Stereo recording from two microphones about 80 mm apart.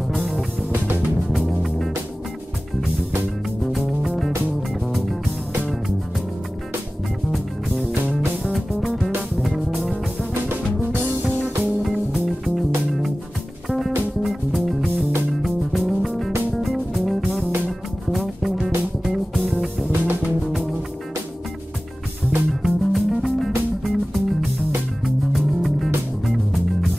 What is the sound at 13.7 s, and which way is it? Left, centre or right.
Music, centre.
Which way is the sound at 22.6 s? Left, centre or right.
Centre.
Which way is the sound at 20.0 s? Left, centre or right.
Right.